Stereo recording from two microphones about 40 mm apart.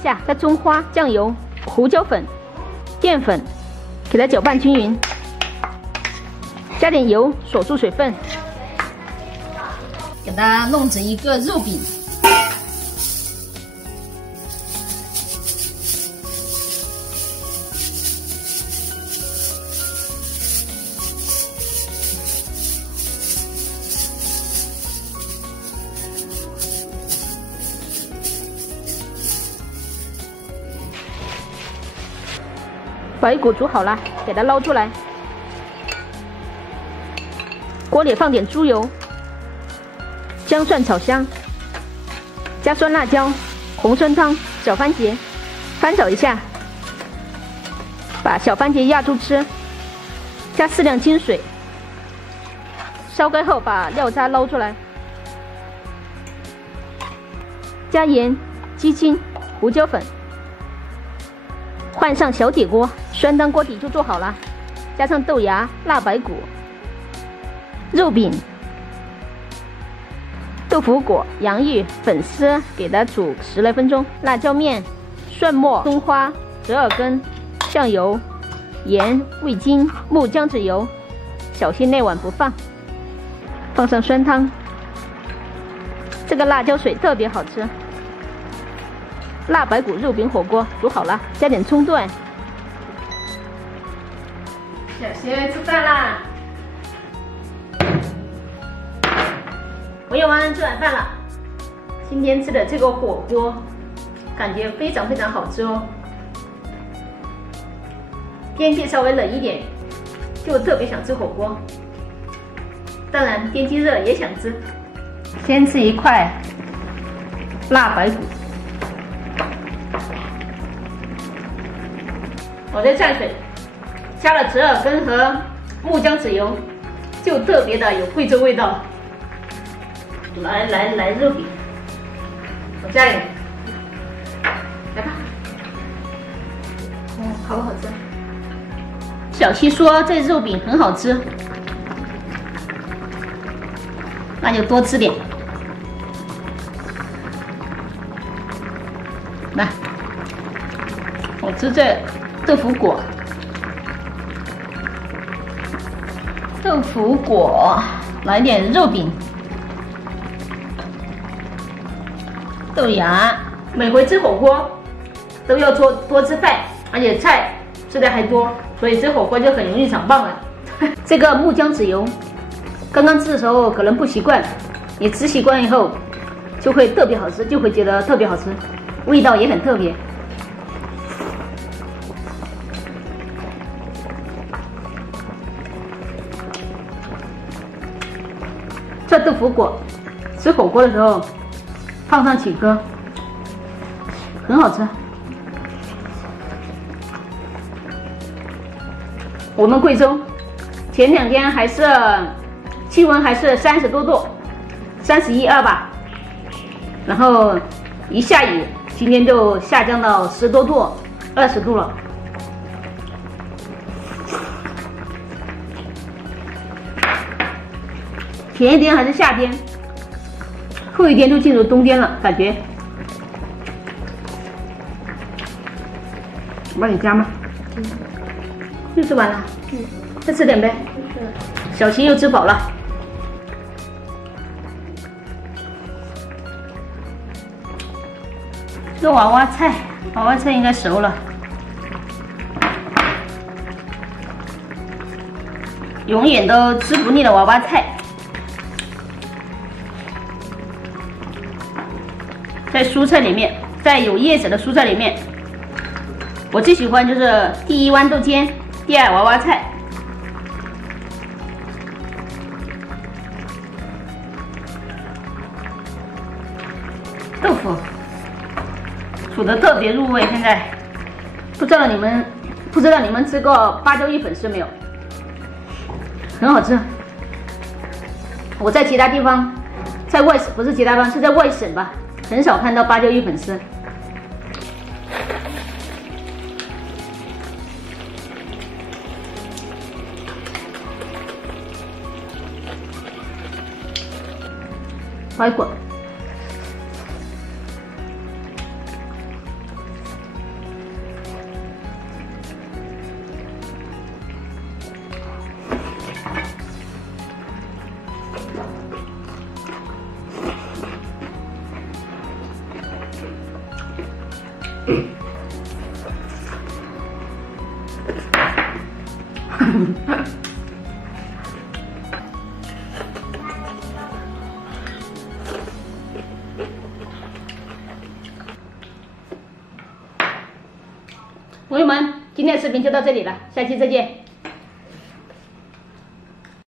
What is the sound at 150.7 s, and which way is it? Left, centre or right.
Music, centre.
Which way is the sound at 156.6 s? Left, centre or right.
Left.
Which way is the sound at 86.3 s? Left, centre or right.
Centre.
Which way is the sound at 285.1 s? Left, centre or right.
Centre.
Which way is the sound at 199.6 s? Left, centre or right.
Centre.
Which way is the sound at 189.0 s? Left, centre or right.
Right.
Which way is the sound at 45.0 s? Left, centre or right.
Centre.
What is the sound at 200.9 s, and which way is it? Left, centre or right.
A woman's voice, centre.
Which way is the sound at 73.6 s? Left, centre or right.
Centre.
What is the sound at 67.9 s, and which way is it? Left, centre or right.
Speech, left.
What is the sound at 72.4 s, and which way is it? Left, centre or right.
Speech, centre.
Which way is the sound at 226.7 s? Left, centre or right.
Centre.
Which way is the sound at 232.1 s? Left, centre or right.
Right.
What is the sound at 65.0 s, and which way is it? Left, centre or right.
Speech, centre.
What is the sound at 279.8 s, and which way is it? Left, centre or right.
Music, centre.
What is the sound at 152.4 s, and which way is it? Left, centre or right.
A woman's voice, centre.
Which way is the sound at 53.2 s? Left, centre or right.
Centre.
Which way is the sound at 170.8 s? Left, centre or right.
Centre.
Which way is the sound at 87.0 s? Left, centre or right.
Centre.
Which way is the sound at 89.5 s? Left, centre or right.
Centre.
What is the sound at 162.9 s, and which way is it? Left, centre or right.
Speech, left.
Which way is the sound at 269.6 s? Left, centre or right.
Centre.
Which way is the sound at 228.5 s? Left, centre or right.
Centre.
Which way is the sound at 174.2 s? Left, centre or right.
Centre.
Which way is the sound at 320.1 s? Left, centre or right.
Centre.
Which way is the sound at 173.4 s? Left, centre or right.
Right.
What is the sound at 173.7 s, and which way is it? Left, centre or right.
A woman's voice, centre.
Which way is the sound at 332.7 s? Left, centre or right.
Centre.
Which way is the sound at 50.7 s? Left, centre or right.
Centre.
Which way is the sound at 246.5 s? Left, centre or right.
Left.